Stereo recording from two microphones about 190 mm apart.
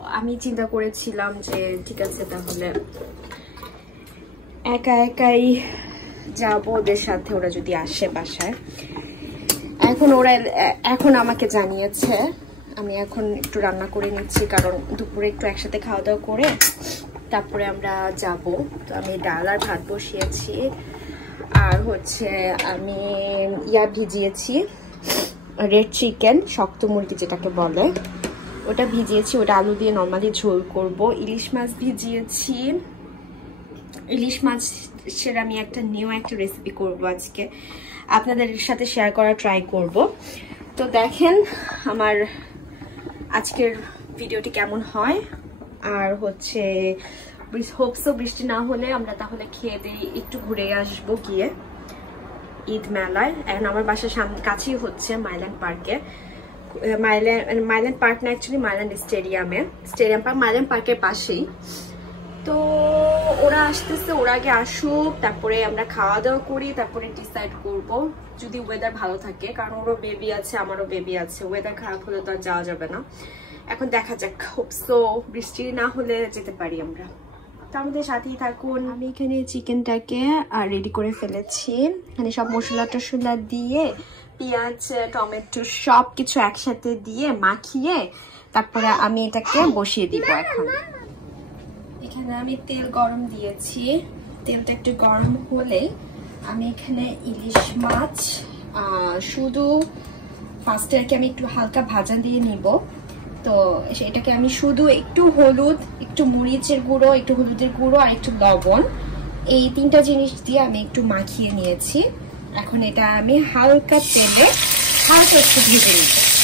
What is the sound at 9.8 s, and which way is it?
A woman's voice, 20° right (ahead or behind).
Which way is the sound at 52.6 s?
10° right (ahead or behind).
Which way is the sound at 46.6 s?
10° right (ahead or behind).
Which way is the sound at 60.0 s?
15° right (ahead or behind).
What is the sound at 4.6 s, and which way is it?
A woman's voice, 15° right (ahead or behind).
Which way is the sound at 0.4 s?
15° right (ahead or behind).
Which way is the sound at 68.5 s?
15° right (ahead or behind).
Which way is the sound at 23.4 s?
25° right (ahead or behind).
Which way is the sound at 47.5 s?
10° right (ahead or behind).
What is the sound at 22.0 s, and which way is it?
A woman's voice, 15° right (ahead or behind).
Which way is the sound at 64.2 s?
15° right (ahead or behind).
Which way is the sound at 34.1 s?
5° right (ahead or behind).